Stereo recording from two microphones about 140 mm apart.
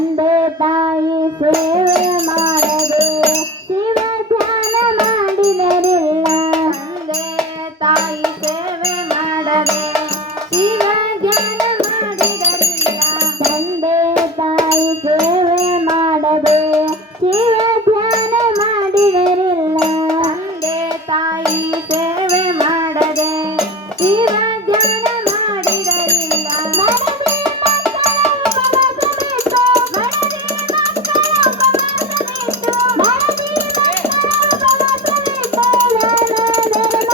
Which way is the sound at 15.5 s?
45° right (ahead or behind).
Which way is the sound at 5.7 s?
45° right (ahead or behind).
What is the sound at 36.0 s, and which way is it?
Music, 35° right (ahead or behind).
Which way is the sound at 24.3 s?
35° right (ahead or behind).